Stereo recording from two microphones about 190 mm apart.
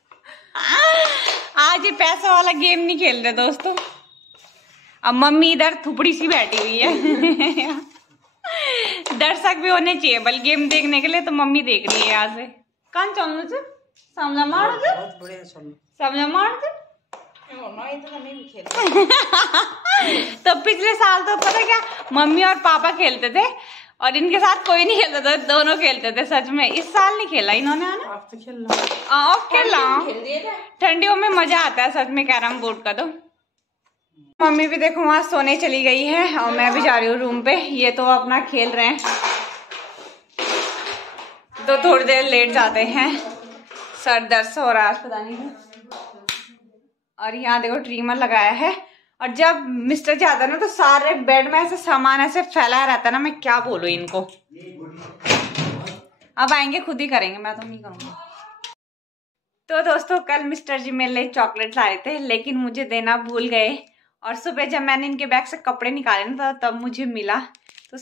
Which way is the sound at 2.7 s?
50° right (ahead or behind).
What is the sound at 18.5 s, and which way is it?
A woman's voice, centre (ahead or behind).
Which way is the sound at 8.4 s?
Centre (ahead or behind).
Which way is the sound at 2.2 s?
35° right (ahead or behind).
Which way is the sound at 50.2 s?
15° left (ahead or behind).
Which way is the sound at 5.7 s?
15° left (ahead or behind).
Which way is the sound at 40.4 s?
Centre (ahead or behind).